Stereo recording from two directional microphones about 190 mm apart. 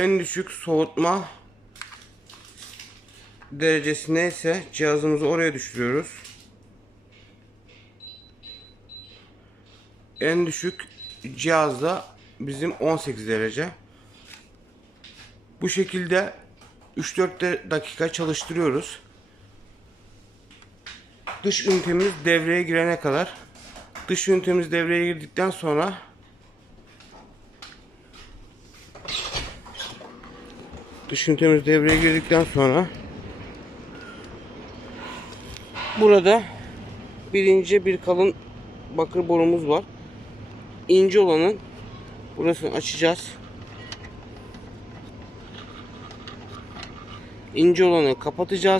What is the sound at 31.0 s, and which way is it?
Speech, 25° left (ahead or behind).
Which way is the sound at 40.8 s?
5° left (ahead or behind).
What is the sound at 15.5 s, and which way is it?
Speech, 10° left (ahead or behind).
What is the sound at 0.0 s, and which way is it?
A man's voice, 5° left (ahead or behind).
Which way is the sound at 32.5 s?
20° left (ahead or behind).